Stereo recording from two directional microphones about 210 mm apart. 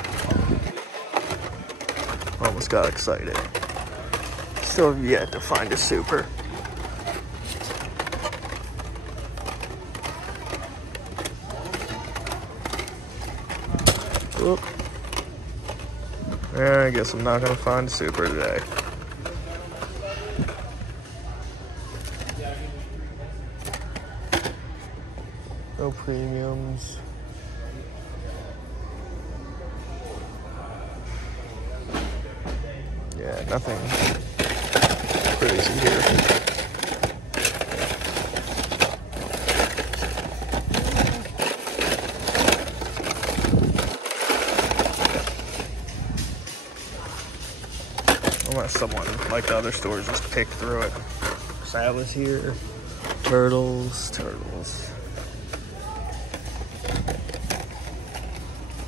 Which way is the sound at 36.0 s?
55° right (ahead or behind).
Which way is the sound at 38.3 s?
30° right (ahead or behind).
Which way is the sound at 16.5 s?
10° right (ahead or behind).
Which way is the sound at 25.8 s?
35° right (ahead or behind).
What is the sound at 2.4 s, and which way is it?
Speech, 15° right (ahead or behind).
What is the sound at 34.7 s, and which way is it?
Sewing machine, 50° right (ahead or behind).